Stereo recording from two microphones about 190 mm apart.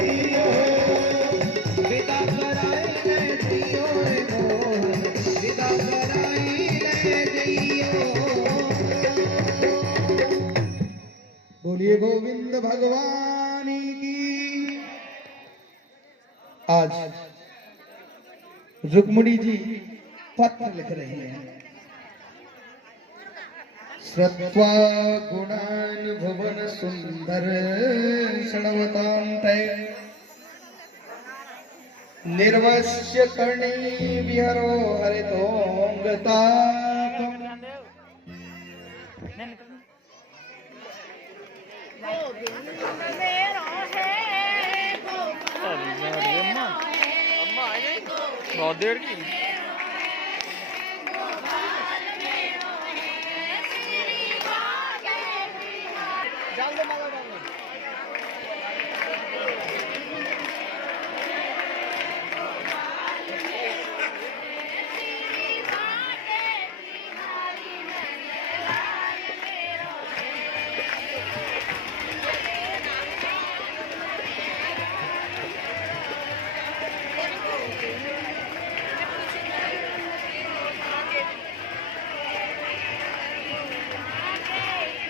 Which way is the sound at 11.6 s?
60° right (ahead or behind).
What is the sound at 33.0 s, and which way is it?
Mantra, 25° right (ahead or behind).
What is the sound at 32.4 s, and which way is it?
A man's voice, 40° right (ahead or behind).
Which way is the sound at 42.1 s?
25° left (ahead or behind).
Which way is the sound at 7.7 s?
55° right (ahead or behind).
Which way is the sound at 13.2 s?
90° right.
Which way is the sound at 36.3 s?
25° right (ahead or behind).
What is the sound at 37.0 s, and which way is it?
Music, 5° right (ahead or behind).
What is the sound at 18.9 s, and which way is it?
A man's voice, 30° right (ahead or behind).